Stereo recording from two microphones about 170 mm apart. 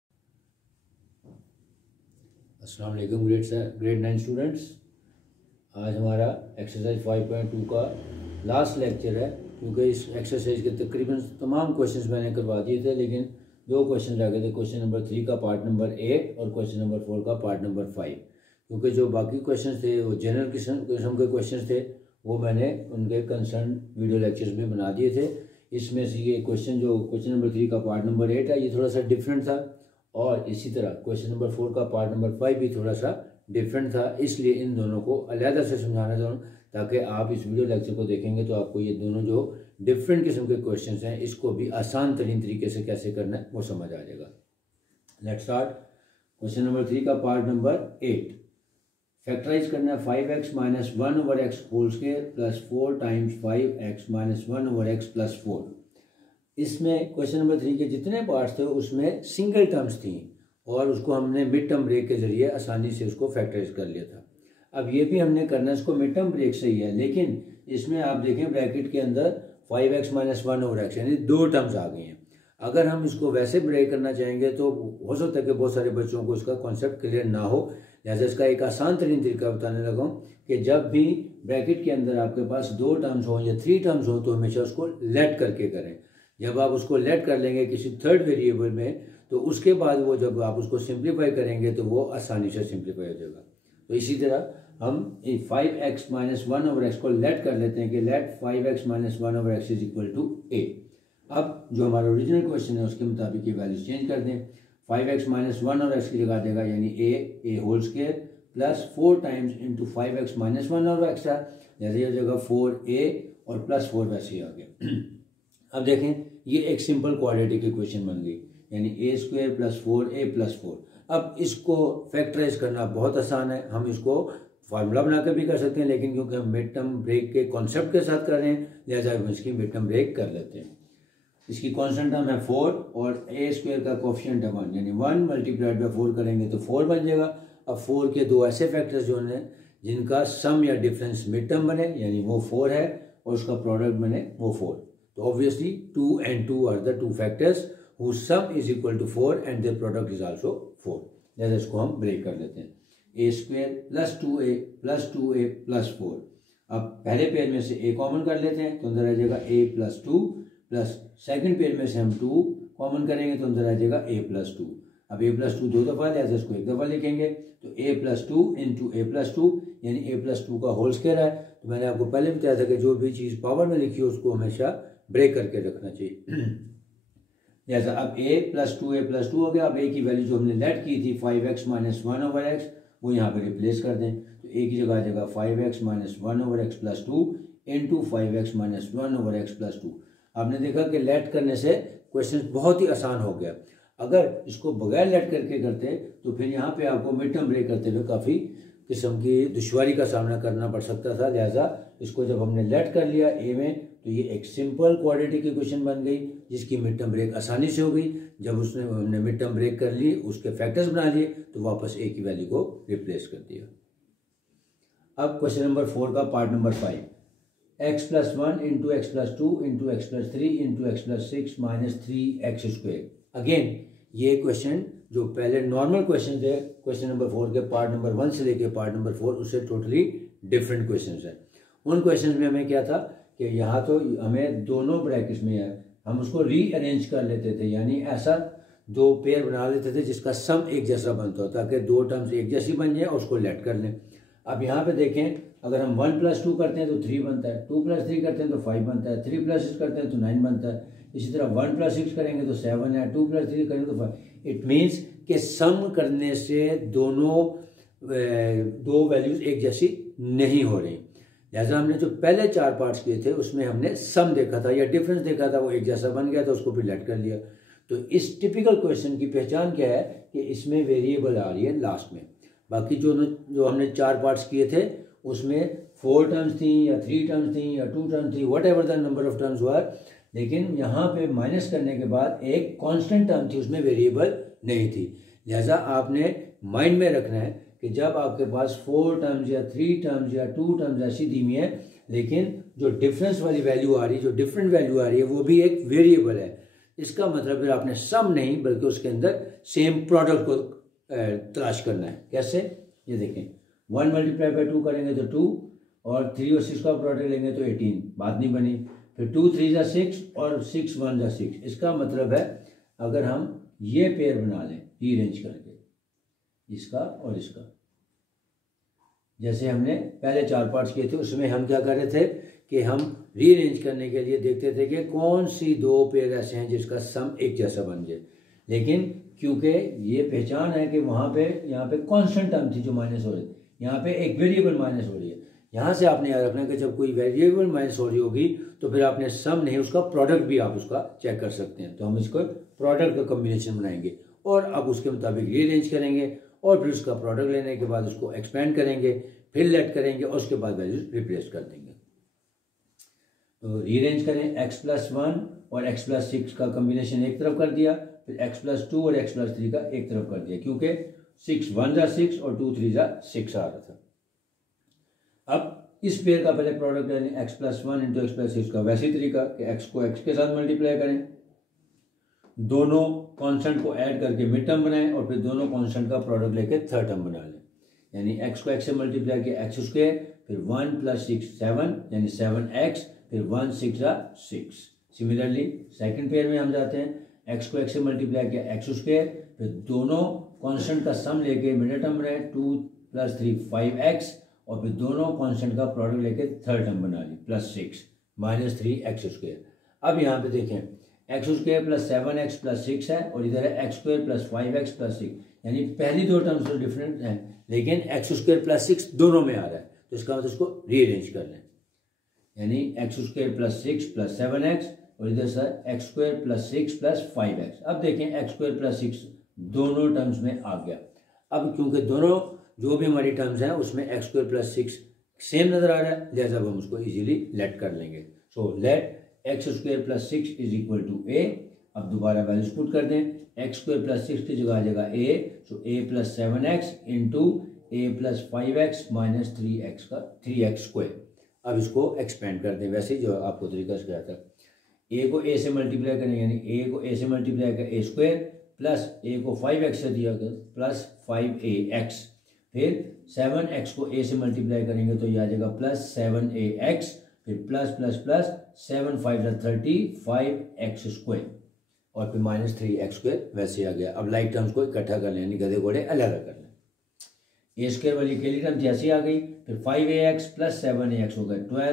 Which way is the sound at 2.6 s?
20° right (ahead or behind).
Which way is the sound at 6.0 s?
10° right (ahead or behind).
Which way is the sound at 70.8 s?
15° right (ahead or behind).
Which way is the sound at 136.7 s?
20° right (ahead or behind).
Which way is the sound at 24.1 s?
10° right (ahead or behind).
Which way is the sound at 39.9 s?
15° right (ahead or behind).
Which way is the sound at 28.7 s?
20° right (ahead or behind).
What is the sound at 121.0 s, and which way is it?
A man's voice, 20° right (ahead or behind).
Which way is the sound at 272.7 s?
10° right (ahead or behind).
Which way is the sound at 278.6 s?
10° right (ahead or behind).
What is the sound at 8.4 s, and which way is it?
Speech, 10° right (ahead or behind).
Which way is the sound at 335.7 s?
15° right (ahead or behind).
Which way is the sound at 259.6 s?
10° right (ahead or behind).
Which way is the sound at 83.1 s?
15° right (ahead or behind).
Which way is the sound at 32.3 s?
10° right (ahead or behind).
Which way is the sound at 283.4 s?
10° right (ahead or behind).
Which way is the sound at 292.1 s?
10° right (ahead or behind).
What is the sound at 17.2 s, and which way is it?
Speech, 15° right (ahead or behind).